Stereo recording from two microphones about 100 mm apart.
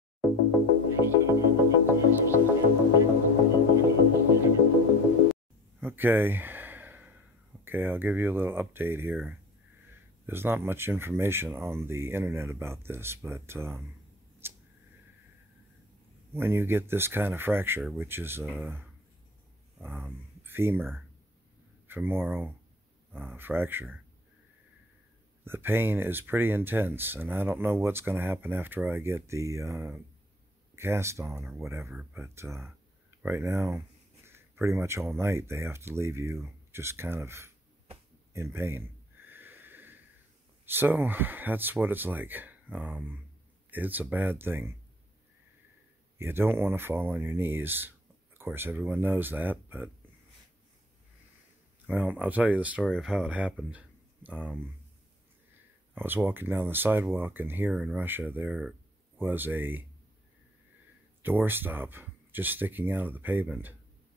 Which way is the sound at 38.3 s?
25° right (ahead or behind).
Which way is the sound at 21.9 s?
20° right (ahead or behind).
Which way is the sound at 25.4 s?
20° right (ahead or behind).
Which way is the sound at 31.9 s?
15° right (ahead or behind).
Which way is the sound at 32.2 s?
30° right (ahead or behind).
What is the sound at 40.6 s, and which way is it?
Speech, 20° right (ahead or behind).